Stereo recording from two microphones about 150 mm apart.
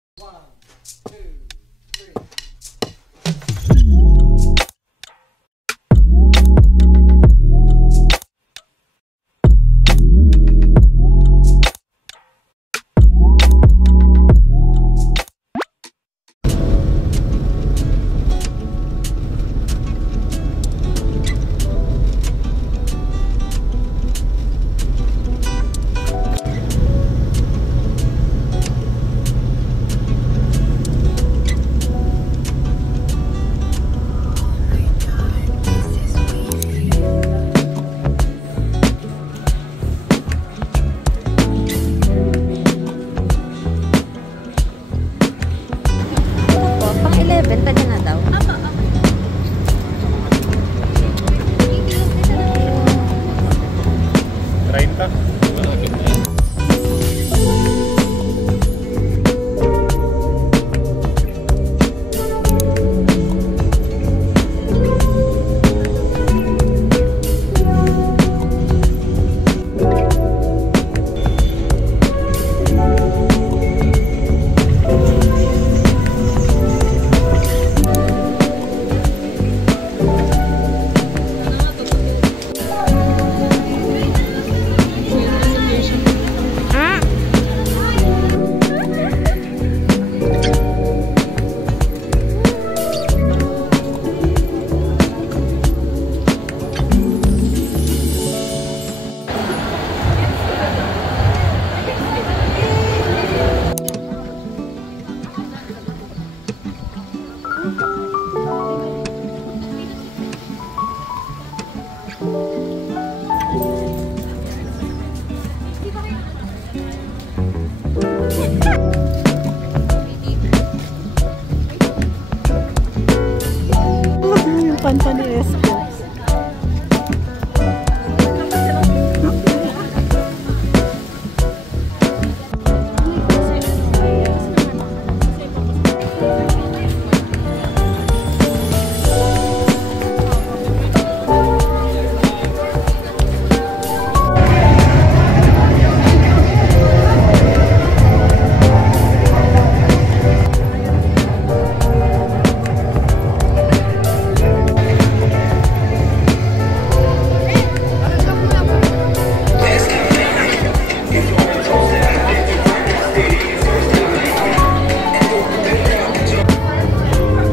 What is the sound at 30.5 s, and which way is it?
Vehicle, centre (ahead or behind).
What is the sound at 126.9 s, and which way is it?
Music, centre (ahead or behind).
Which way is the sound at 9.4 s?
Centre (ahead or behind).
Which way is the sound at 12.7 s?
Centre (ahead or behind).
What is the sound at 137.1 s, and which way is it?
Music, centre (ahead or behind).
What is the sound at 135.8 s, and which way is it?
Music, centre (ahead or behind).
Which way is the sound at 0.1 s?
Centre (ahead or behind).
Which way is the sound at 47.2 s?
25° right (ahead or behind).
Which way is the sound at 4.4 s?
Centre (ahead or behind).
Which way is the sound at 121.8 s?
Centre (ahead or behind).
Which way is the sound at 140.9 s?
Centre (ahead or behind).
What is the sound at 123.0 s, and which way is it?
Music, centre (ahead or behind).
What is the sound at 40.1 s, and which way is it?
Music, centre (ahead or behind).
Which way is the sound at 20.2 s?
Centre (ahead or behind).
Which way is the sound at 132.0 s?
Centre (ahead or behind).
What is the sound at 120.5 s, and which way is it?
Music, centre (ahead or behind).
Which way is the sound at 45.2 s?
Centre (ahead or behind).